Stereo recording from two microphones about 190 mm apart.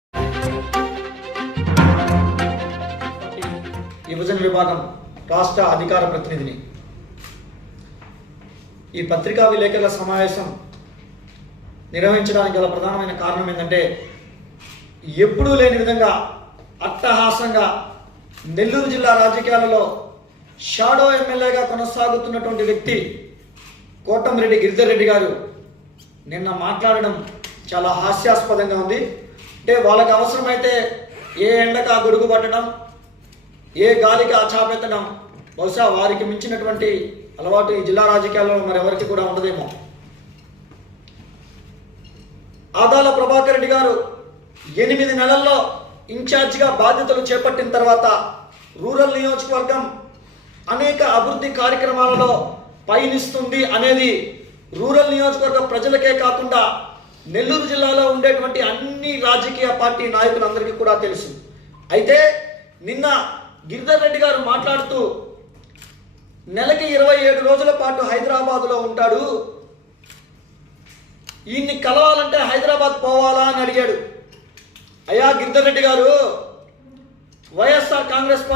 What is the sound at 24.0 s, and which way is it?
A man's voice, 75° right (ahead or behind).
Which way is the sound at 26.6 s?
75° right (ahead or behind).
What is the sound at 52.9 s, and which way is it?
Speech, 80° right.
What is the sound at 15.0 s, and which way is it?
A man's voice, 75° right (ahead or behind).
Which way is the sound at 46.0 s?
85° right.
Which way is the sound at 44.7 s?
70° right (ahead or behind).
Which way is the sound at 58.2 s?
80° right.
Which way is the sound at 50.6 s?
80° right.